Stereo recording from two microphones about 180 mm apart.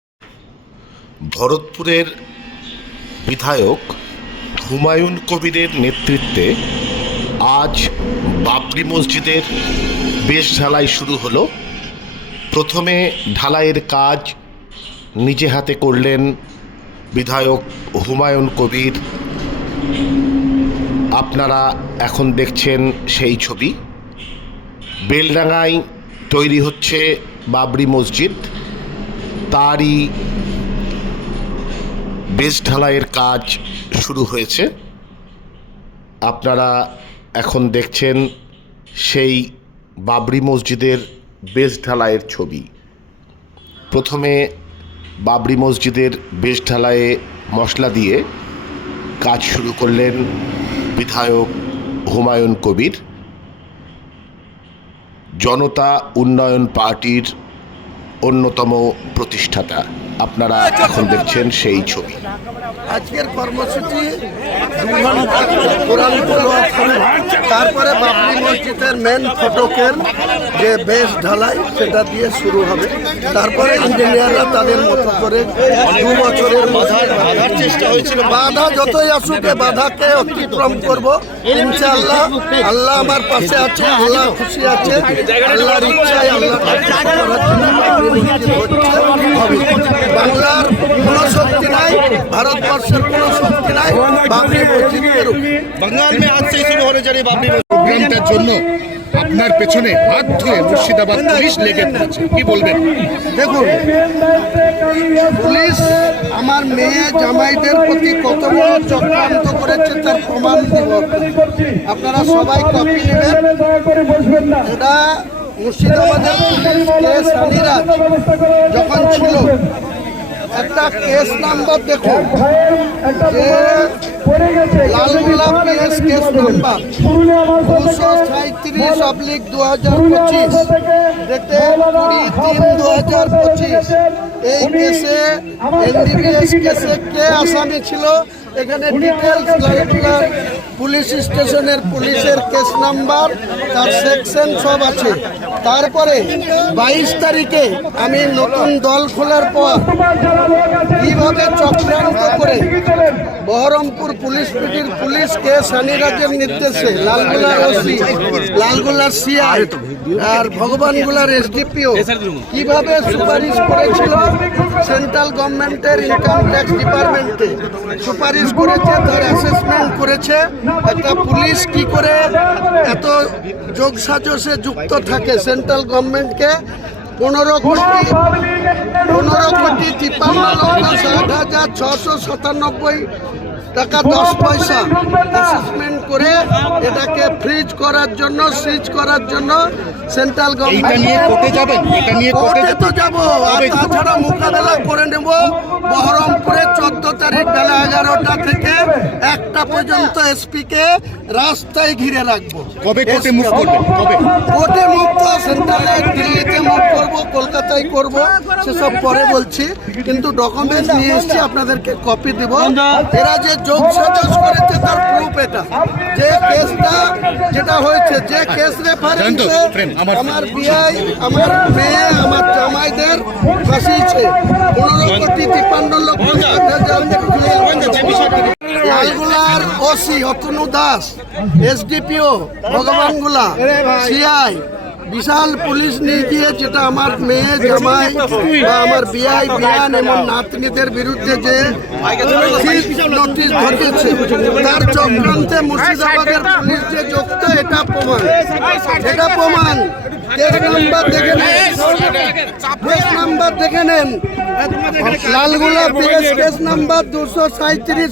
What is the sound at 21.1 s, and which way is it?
A man's voice, 60° left (ahead or behind).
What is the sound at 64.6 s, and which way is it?
Speech, 35° right (ahead or behind).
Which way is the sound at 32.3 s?
60° left (ahead or behind).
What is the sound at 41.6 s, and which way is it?
Speech, 15° left (ahead or behind).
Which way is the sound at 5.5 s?
80° left.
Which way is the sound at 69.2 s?
40° right (ahead or behind).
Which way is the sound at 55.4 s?
55° left (ahead or behind).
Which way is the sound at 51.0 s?
55° left (ahead or behind).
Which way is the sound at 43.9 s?
50° left (ahead or behind).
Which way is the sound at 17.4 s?
50° left (ahead or behind).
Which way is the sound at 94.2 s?
45° left (ahead or behind).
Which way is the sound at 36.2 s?
50° left (ahead or behind).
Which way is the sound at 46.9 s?
50° left (ahead or behind).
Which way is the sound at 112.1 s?
20° right (ahead or behind).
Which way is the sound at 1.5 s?
60° left (ahead or behind).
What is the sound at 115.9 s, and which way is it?
A man's voice, 40° right (ahead or behind).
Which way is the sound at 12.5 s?
55° left (ahead or behind).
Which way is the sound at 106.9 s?
25° right (ahead or behind).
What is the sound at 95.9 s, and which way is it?
A man's voice, 55° right (ahead or behind).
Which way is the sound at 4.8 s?
60° left (ahead or behind).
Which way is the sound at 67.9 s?
30° left (ahead or behind).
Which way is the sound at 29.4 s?
55° left (ahead or behind).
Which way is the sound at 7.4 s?
60° left (ahead or behind).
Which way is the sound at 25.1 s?
50° left (ahead or behind).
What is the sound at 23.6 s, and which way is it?
A man's voice, 55° left (ahead or behind).